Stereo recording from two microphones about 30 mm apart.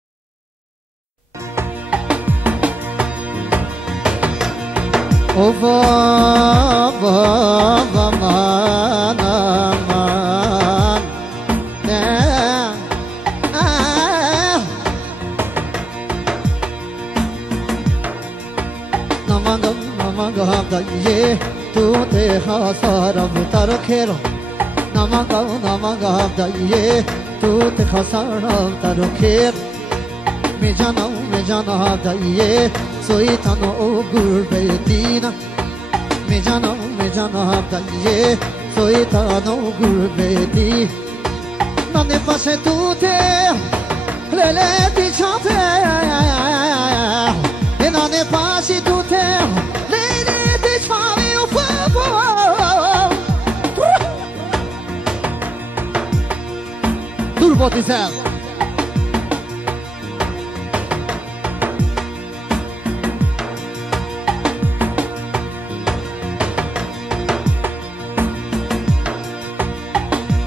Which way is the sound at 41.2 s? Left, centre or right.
Right.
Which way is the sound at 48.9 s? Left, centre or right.
Right.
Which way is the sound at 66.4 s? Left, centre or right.
Right.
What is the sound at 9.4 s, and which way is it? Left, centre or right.
Music of bollywood, right.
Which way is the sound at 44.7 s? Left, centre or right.
Right.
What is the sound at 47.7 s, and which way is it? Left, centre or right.
Music, right.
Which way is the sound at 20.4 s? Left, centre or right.
Right.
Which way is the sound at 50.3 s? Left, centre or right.
Right.